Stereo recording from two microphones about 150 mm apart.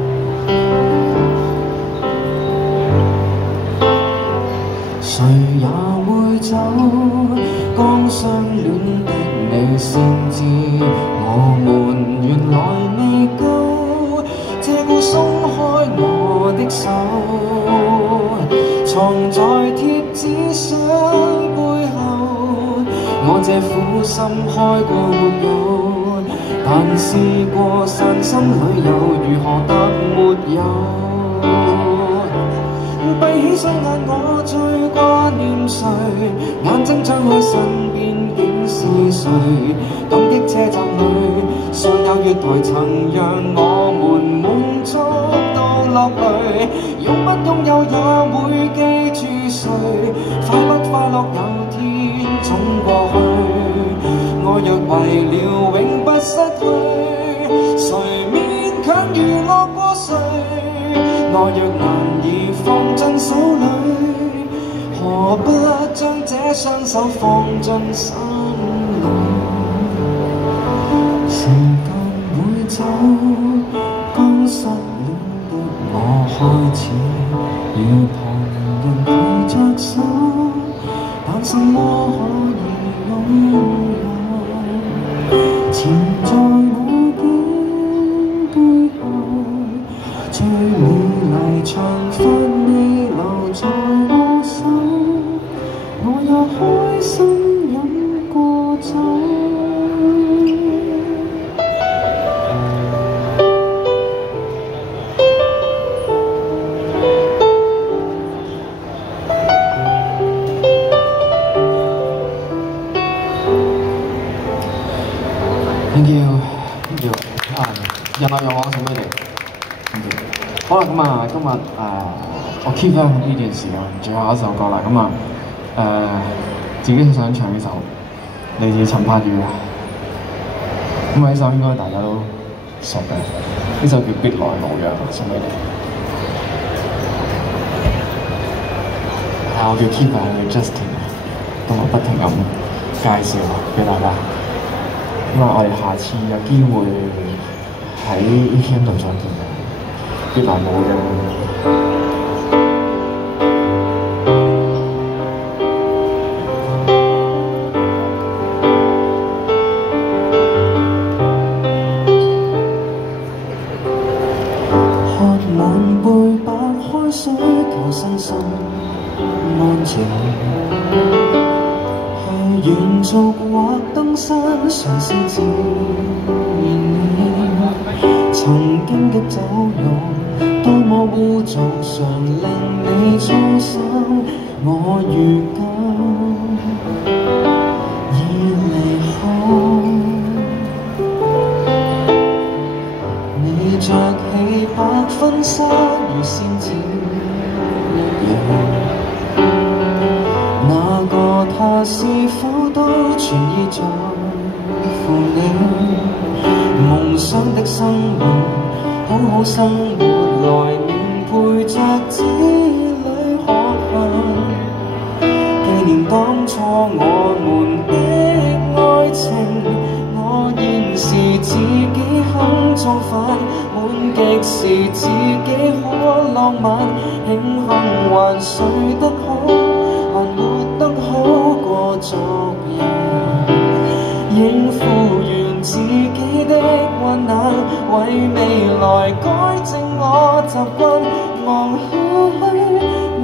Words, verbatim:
誰也會走，剛相戀的你先知，我們原來未夠，借故鬆開我的手，藏在貼紙相背後，我這苦心開過沒有，但試過散心裏有，如何得沒有？閉起雙眼我最掛念誰，眼睛張開身邊竟是誰，感激車站裏尚有月台曾讓我們滿足到落淚，擁不擁有也會記住誰，快不快樂有天總過去，我若為了永不失去，誰勉強娛樂過誰，我若難以放進手裏，何不將這雙手放進心裏？時間會走，剛失戀的我開始與旁人抱着手，但什麼可以擁有？潛在我肩背後，最美麗長髮未留在我手，我也開心飲過酒。Thank you, thank you。啊，人來人往送俾你。好啦，咁啊，今日誒、呃、我 keep 翻呢段時間，最後一首歌啦。咁啊誒，自己想唱呢首嚟自陳柏宇嘅。咁啊，呢首應該大家都熟嘅，呢首叫《別來無恙》，送俾你。係我叫 keep 翻嘅 Justin， 咁我不停咁介紹俾大家。咁啊，我哋下次有機會喺 A K M 度再見嘅，別來無恙。喝滿杯白開水，求身心安靜。遠足或登山，嘗試自然曾經的走路多麼污糟，常令你操心。我如今已離開，你着起白婚紗如仙子那個他是否都全意在乎你？夢想的生活，好好生活，來年陪着子女學行，紀念當初我們的愛情。我現時自己肯做飯，滿極時自己可浪漫，慶幸還睡得好，還活得好過昨日，應付完自己的困難，為未來改正我習慣，望下去。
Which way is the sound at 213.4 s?
35° right (ahead or behind).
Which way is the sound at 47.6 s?
35° right (ahead or behind).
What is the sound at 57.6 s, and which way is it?
Music, 35° right (ahead or behind).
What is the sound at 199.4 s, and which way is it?
Music, 30° right (ahead or behind).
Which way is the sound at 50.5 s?
30° left (ahead or behind).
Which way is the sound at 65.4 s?
35° right (ahead or behind).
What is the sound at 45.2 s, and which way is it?
Music, 35° right (ahead or behind).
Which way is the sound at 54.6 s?
35° right (ahead or behind).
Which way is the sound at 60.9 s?
35° right (ahead or behind).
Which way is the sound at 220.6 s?
35° right (ahead or behind).